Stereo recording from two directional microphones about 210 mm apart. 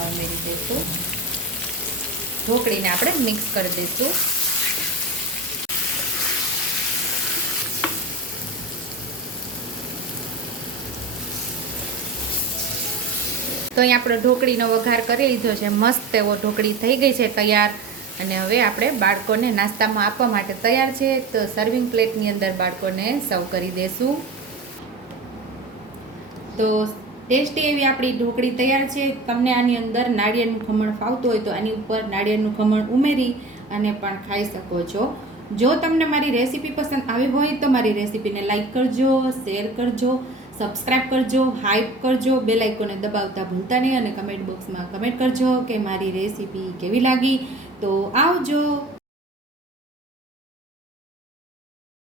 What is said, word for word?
ઉમેરી દઈશું. ઢોકળીને આપણે મિક્સ કરી દઈશું. તો અહીં આપણે ઢોકળીનો વઘાર કરી લીધો છે. મસ્ત એવો ઢોકળી થઈ ગઈ છે તૈયાર. અને હવે આપણે બાળકોને નાસ્તામાં આપવા માટે તૈયાર છે. તો સર્વિંગ પ્લેટની અંદર બાળકોને સર્વ કરી દઈશું. તો ટેસ્ટી એવી આપણી ઢોકળી તૈયાર છે. તમને આની અંદર નાળિયેરનું ખમણ ફાવતું હોય તો આની ઉપર નાળિયેરનું ખમણ ઉમેરી અને પણ ખાઈ શકો છો. જો તમને મારી રેસીપી પસંદ આવી હોય તો મારી રેસીપીને લાઈક કરજો, શેર કરજો, સબસ્ક્રાઈબ કરજો, હાઈપ કરજો, બેલ આઇકોને દબાવતા ભૂલતા નહીં અને કમેન્ટ બોક્સમાં કમેન્ટ કરજો કે મારી રેસીપી કેવી લાગી. તો આવજો.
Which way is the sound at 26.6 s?
35° right (ahead or behind).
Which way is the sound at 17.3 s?
50° right (ahead or behind).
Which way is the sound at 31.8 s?
35° right (ahead or behind).